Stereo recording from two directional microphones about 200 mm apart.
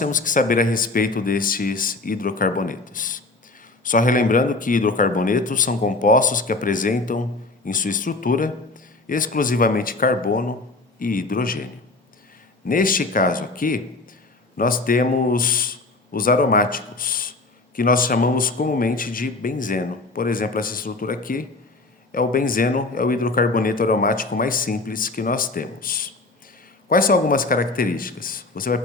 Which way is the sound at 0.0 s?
40° left (ahead or behind).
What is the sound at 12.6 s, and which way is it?
Speech, 45° left (ahead or behind).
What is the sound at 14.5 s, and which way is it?
A man's voice, 45° left (ahead or behind).